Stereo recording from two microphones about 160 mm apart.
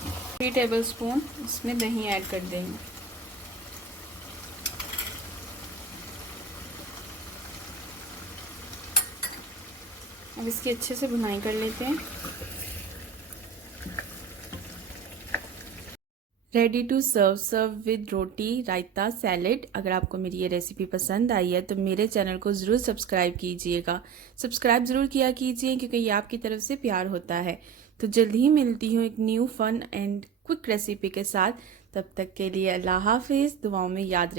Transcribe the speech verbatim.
Three tablespoon इसमें दही add कर देंगे। अब इसकी अच्छे से भुनाई कर लेते हैं। Ready to serve serve with roti, raita, salad. अगर आपको मेरी ये रेसिपी पसंद आई है तो मेरे चैनल को ज़रूर सब्सक्राइब कीजिएगा। सब्सक्राइब ज़रूर किया कीजिए क्योंकि ये आपकी तरफ से प्यार होता है। तो जल्द ही मिलती हूँ एक new fun and quick recipe के साथ। तब तक के लिए अल्लाह हाफिज़। दुआओं में याद रखिए।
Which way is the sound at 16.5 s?
65° right (ahead or behind).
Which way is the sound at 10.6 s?
15° right (ahead or behind).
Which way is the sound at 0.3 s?
10° right (ahead or behind).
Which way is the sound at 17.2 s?
60° right (ahead or behind).